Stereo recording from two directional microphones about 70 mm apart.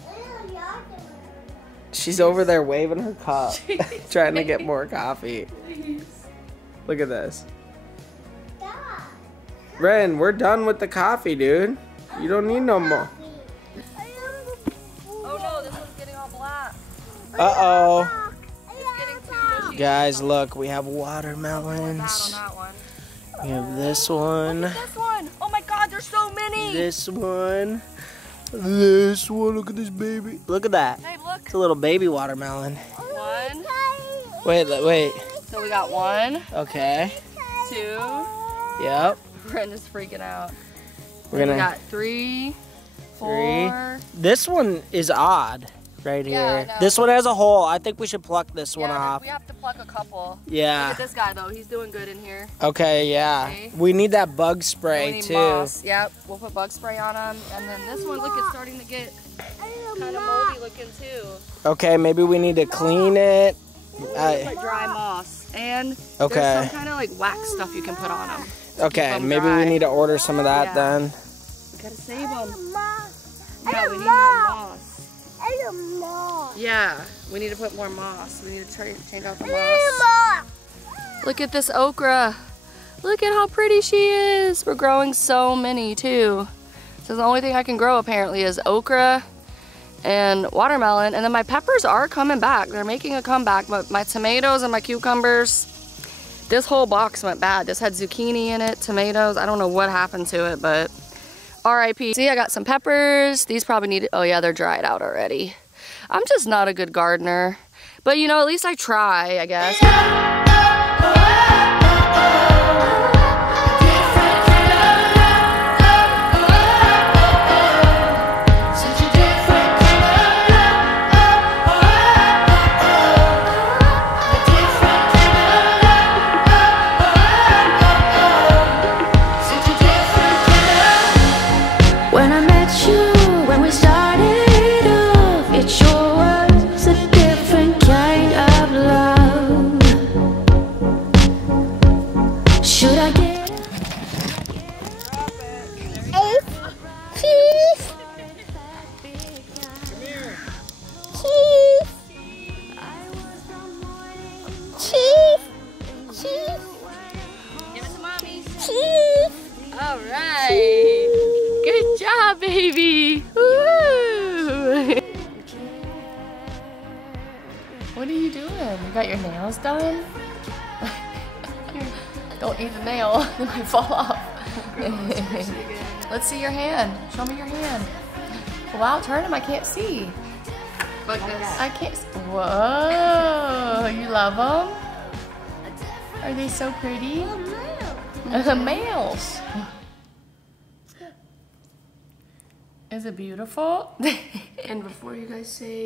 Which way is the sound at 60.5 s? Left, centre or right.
Centre.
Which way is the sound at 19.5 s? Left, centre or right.
Centre.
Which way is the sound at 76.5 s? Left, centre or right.
Centre.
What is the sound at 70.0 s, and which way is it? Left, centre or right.
Speech, left.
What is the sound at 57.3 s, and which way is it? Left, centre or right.
Speech, centre.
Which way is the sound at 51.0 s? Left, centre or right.
Left.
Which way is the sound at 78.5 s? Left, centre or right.
Left.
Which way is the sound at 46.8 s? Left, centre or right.
Centre.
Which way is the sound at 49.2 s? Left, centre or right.
Left.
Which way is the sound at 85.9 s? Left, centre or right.
Centre.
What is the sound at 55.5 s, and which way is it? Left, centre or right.
Speech, left.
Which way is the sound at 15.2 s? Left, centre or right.
Centre.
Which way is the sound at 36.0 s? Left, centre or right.
Centre.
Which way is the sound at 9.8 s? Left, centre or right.
Centre.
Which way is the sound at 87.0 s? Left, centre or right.
Centre.